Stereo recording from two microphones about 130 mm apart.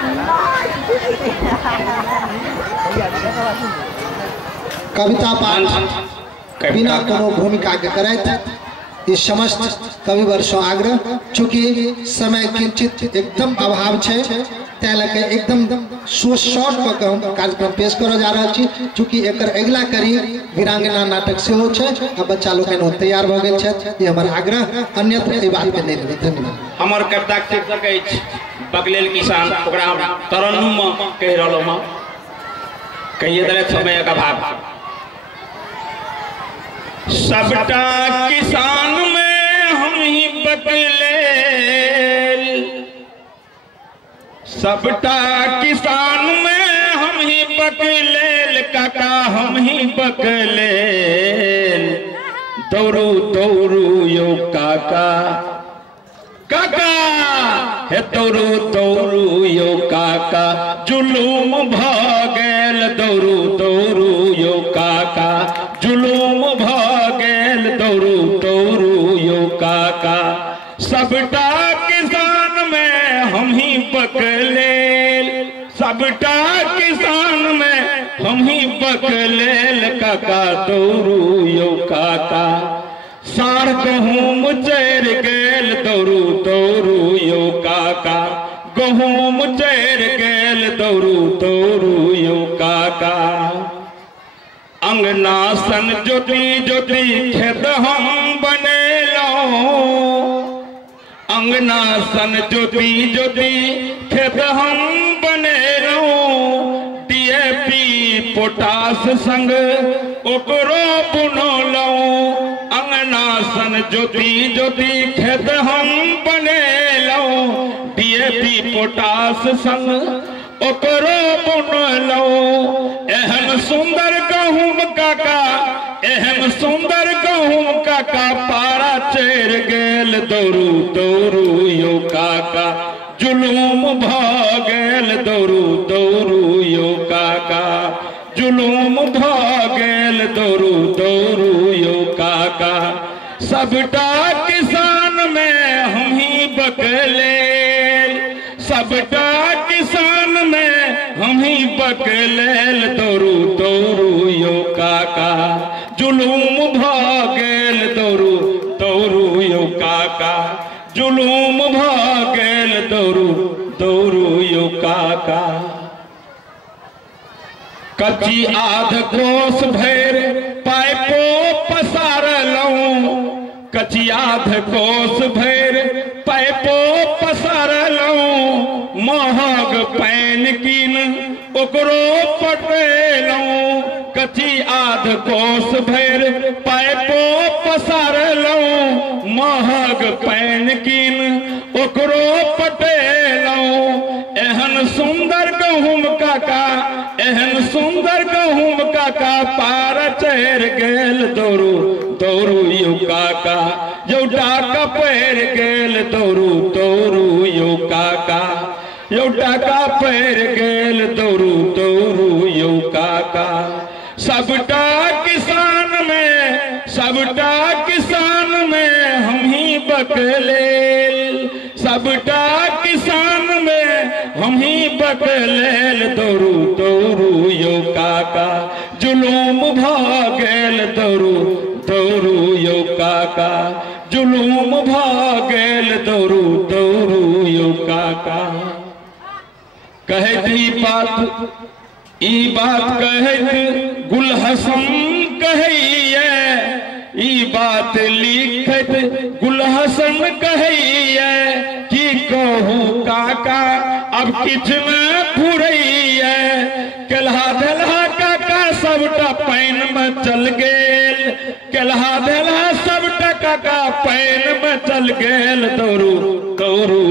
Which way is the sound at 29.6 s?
5° right (ahead or behind).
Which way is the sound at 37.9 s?
10° right (ahead or behind).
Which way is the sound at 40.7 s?
10° right (ahead or behind).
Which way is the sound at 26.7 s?
5° right (ahead or behind).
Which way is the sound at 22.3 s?
40° right (ahead or behind).